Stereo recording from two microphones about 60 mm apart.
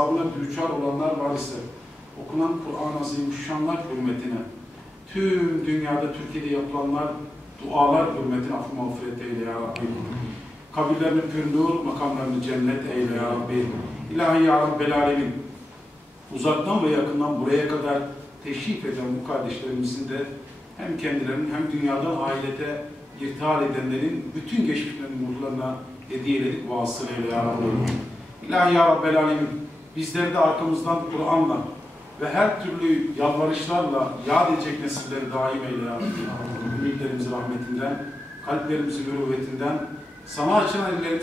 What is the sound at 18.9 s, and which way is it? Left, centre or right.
A man's voice, left.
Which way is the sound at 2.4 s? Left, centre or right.
Centre.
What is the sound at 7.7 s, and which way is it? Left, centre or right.
A man's voice, centre.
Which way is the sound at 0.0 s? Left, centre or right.
Centre.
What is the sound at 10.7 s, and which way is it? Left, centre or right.
A man's voice, centre.